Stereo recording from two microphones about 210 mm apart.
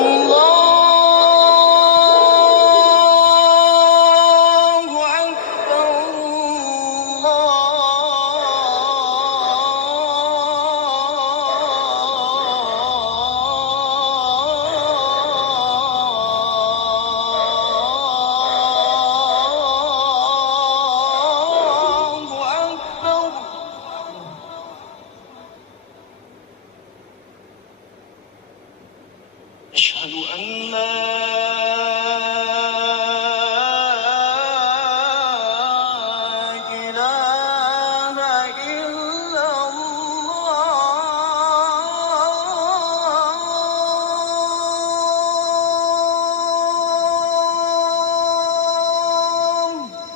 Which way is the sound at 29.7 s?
30° left (ahead or behind).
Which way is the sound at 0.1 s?
40° left (ahead or behind).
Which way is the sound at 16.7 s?
30° left (ahead or behind).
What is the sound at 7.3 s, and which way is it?
Music, 35° left (ahead or behind).